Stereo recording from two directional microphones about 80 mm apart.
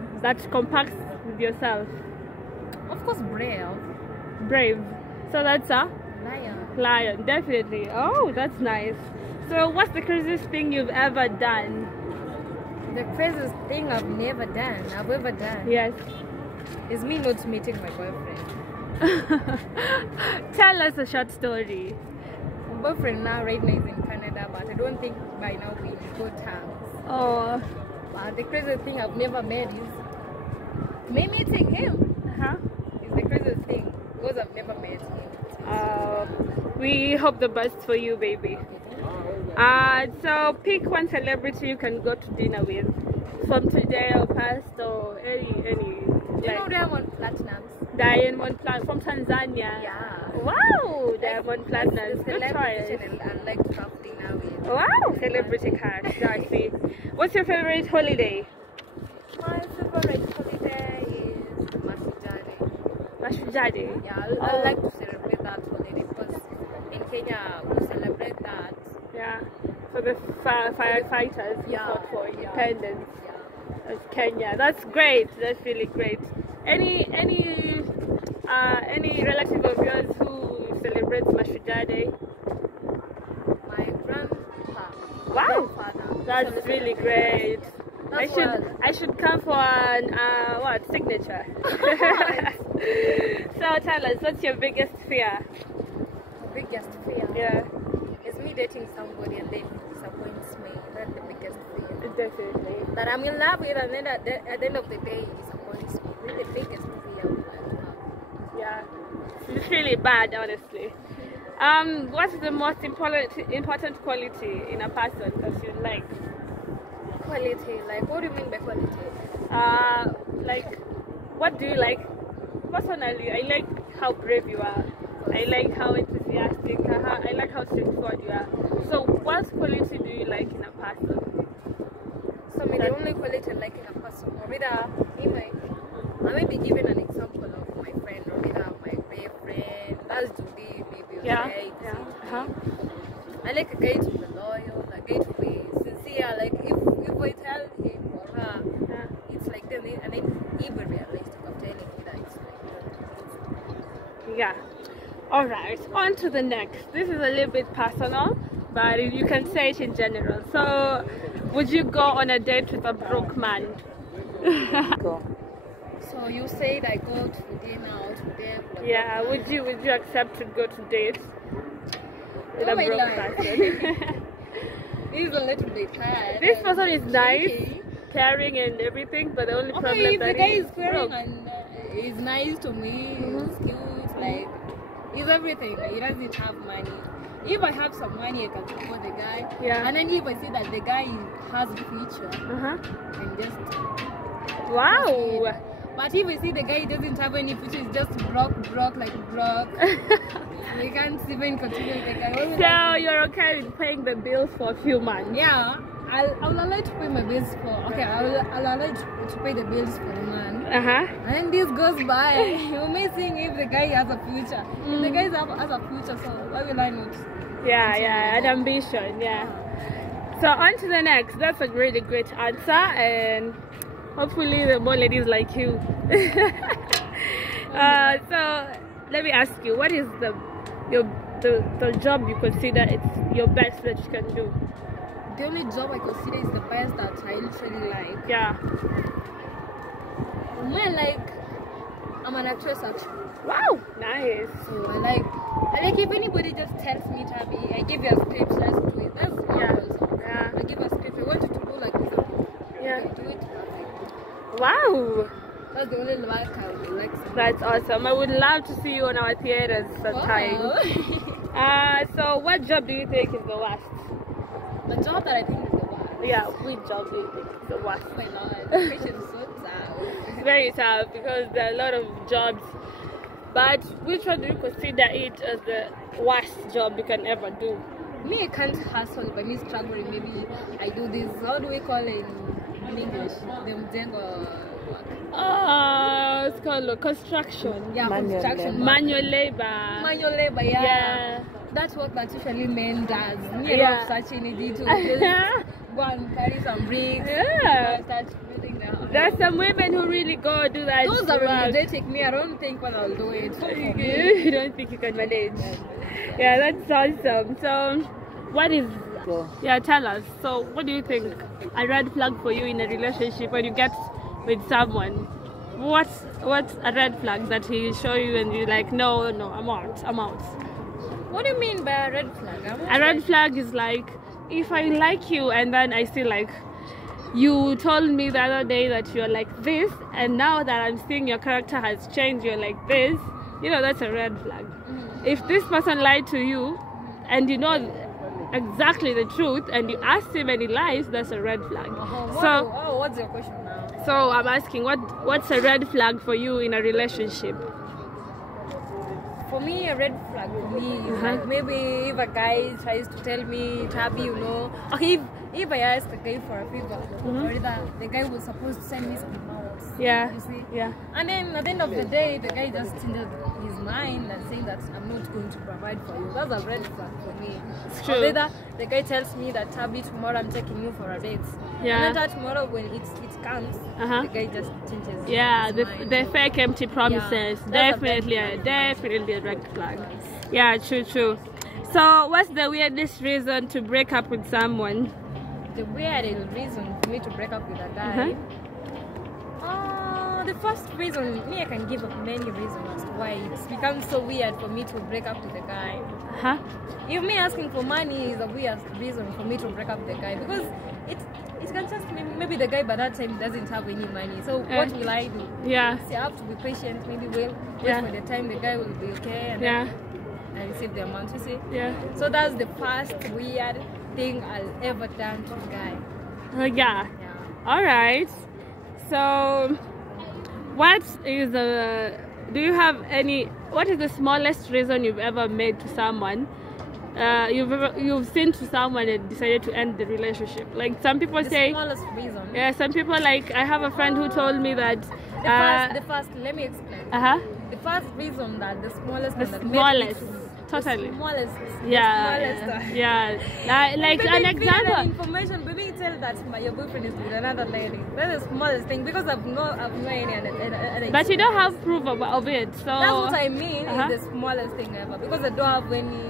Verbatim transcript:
that compacts with yourself? Of course, brave. Brave. So that's a lion. Lion, definitely. Oh, that's nice. So what's the craziest thing you've ever done? The craziest thing I've never done, I've ever done. Yes. Is me not meeting my boyfriend. Tell us a short story. My boyfriend now right now is in Canada, but I don't think by now we go terms. Oh. But the craziest thing I've never made is me meeting him. Uh-huh. It's the craziest thing because I've never met him. Uh, we hope the best for you, baby. Uh, so pick one celebrity you can go to dinner with from today or past or any any. You like, know Diamond Platnumz. Diamond Platnumz from Tanzania. Yeah. Wow, Diamond Platnumz. Good choice. I like to have dinner with. Wow, celebrity card. Darcy. What's your favorite holiday? My favorite holiday is Mashujade. Mashujade. Yeah, I, oh. I like to celebrate that holiday because in Kenya we celebrate that. Yeah, for the fire, firefighters who yeah. fought for independence. Yeah. That's Kenya. That's great. That's really great. Any any uh, any relative of yours who celebrates Mashujade? My grandpa. Wow, grandfather. That's really great. I should I should come for an uh, what signature. So tell us, what's your biggest fear? Biggest fear. Yeah. Me dating somebody and then he disappoints me. That's the biggest thing. Definitely. That I'm in love with and then at the, at the end of the day he disappoints me. That's the biggest fear. Yeah. It's really bad, honestly. Um, what's the most important important quality in a person that you like? Quality? Like, what do you mean by quality? Uh, like, what do you like? Personally, I like how brave you are. I like how enthusiastic, I like how straightforward you are. So what quality do you like in a person? So I mean, the only quality I like in a person, or rather, I may be given an example of my friend, or rather my great friend, that's Judy, maybe. Yeah. Right? Yeah. Uh-huh. I like a guy to be loyal, a guy to be sincere, like if, if I tell him or her, yeah. it's like, then I mean, he will be realistic of telling me that it's like, yeah. Alright, on to the next. This is a little bit personal, but you can say it in general. So, would you go on a date with a broke man? Go. So you said I go to dinner or to date with a yeah, would you would you accept to go to date with oh a broke life. person? He's a little bit tired. This person is nice, shaky. caring and everything, but the only okay, problem if that the guy is caring and uh, he's nice to me, mm-hmm. he's cute, like. Is everything. He doesn't have money. If I have some money, I can support the guy. Yeah. And then if I see that the guy has a future, uh-huh. and just wow. But if I see the guy doesn't have any future, he's just broke, broke, like broke. We can't even continue with the guy. So you're okay with paying the bills for a few months? Yeah. I'll, I'll allow to pay my bills for. Okay, I'll, I'll allow to, to pay the bills for a month. Uh huh. And then this goes by. You're missing if the guy has a future. Mm. If the guy has a future, so why will I not? Yeah, yeah, an ambition, yeah. yeah. So on to the next. That's a really great answer, and hopefully the more ladies like you. uh, so let me ask you, what is the your the the job you consider it's your best that you can do? The only job I consider is the best that I literally like. Yeah. Man, like, I'm an actress actually. Wow, nice. So I like, I like if anybody just tells me, Tabby, I give you a script, let's do it. That's one yeah. also. Yeah. I give a script, I want you to do like this. Yeah. Okay, do it. Wow. That's the only like I would like. That's awesome. I would love to see you on our theaters sometime. Wow. uh, so what job do you think is the worst? The job that I think is the worst? Yeah, which job do you think is the worst? Oh my Lord, patience is so tough. It's very tough because there are a lot of jobs. But which one do you consider it as the worst job you can ever do? Me, I can't hustle by me struggling. Maybe I do this, how do we call it in English? The mjengo. Uh, it's called construction. Yeah, manual construction. Labor. Manual labor. Manual labor, yeah. yeah. That's what that usually men does. You yeah. know, such an idiot to go and carry some bricks. Yeah. Start building the house. There's some women who really go do that. Those are energetic. Me, I don't think what I'll do it. You don't think you can manage? Yeah, that's awesome. So, what is? Yeah, tell us. So, what do you think a red flag for you in a relationship when you get with someone? What's what's a red flag that he show you and you're like, no, no, I'm out, I'm out? What do you mean by a red flag? A red flag is like, if I like you and then I see like, you told me the other day that you're like this, and now that I'm seeing your character has changed, you're like this, you know, that's a red flag. Mm-hmm. If this person lied to you and you know exactly the truth and you ask him and he lies, that's a red flag. Uh-huh. So, oh, what's your question now? So I'm asking, what what's a red flag for you in a relationship? For me, a red flag for me is uh-huh. like maybe if a guy tries to tell me, Tabby, you know, okay, if, if I ask a guy for a favor, mm-hmm. or that the guy was supposed to send me some flowers. Yeah. You see? Yeah. And then at the end of the day, the guy just changed his mind and saying that I'm not going to provide for you. That's a red flag for me. It's true. Or later, the guy tells me that, Tabby, tomorrow I'm taking you for a date. Yeah. And then tomorrow when it, it comes, uh-huh. the guy just changes yeah, his the, mind. The fake empty promises. Yeah, definitely, a, definitely a red flag. Yeah, true, true. So what's the weirdest reason to break up with someone? The weirdest reason for me to break up with a guy? Uh-huh. uh, the first reason, me I can give up many reasons as to why it's become so weird for me to break up with a guy. Huh? If me asking for money is a weird reason for me to break up with a guy, because it it can just maybe, maybe the guy by that time doesn't have any money. So uh, what will I do? Yeah. So I have to be patient. Maybe wait, wait yeah. for the time the guy will be okay and yeah. then I receive the amount. You see? Yeah. So that's the first weird thing I'll ever done to a guy. Uh, yeah. Yeah. All right. So, what is the? Do you have any? What is the smallest reason you've ever made to someone? Uh, you've ever, you've seen to someone and decided to end the relationship. Like some people the say. Smallest reason. Yeah. Some people like. I have a friend who told me that. The uh, first. The first. Let me explain. Uh huh. The first reason that the smallest. The smallest. Totally. The smallest. Yeah. The smallest. Yeah. yeah. Like maybe an example. Information. Maybe tell that my your boyfriend is with another lady. That's the smallest thing because I've no, I've no any other. other but you don't have proof of, of it. So that's what I mean. Uh-huh. Is the smallest thing ever because I don't have any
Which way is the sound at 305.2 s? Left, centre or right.
Left.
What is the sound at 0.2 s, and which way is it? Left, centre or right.
Speech, left.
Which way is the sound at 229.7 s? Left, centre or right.
Left.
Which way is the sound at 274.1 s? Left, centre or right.
Left.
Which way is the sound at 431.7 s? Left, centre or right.
Left.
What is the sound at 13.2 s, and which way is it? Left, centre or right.
Speech, left.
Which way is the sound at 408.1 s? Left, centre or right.
Left.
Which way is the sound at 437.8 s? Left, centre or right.
Left.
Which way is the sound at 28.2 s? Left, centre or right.
Left.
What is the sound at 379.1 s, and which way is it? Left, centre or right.
Speech, centre.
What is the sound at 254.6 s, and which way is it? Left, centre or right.
Speech, left.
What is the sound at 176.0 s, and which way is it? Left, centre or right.
Speech, left.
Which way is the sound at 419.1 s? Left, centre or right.
Right.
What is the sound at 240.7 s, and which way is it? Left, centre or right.
Speech, left.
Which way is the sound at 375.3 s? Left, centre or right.
Centre.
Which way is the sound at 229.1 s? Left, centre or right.
Left.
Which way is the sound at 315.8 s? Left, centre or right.
Centre.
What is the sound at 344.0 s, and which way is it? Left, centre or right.
Speech, centre.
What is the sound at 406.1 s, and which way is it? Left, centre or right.
A woman's voice, left.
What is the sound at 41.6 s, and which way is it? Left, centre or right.
Speech, left.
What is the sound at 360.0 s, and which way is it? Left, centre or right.
A woman's voice, left.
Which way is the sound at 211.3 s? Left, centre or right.
Left.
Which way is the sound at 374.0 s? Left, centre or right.
Centre.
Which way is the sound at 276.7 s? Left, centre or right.
Left.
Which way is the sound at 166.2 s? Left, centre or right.
Left.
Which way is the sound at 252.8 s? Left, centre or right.
Left.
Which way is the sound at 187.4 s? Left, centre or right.
Left.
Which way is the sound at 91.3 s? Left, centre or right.
Left.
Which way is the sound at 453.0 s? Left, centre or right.
Left.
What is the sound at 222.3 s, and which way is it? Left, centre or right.
Speech, left.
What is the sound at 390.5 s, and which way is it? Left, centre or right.
A woman's voice, centre.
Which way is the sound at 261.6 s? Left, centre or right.
Left.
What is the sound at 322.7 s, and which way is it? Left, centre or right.
Speech, centre.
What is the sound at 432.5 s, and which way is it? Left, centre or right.
Speech, centre.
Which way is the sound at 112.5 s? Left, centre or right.
Centre.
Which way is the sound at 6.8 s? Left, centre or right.
Left.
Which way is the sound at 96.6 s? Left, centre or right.
Left.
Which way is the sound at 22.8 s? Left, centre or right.
Left.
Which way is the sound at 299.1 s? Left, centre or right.
Left.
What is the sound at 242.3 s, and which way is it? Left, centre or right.
Speech, left.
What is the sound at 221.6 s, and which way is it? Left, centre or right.
Speech, left.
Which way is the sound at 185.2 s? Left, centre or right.
Left.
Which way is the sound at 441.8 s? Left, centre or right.
Centre.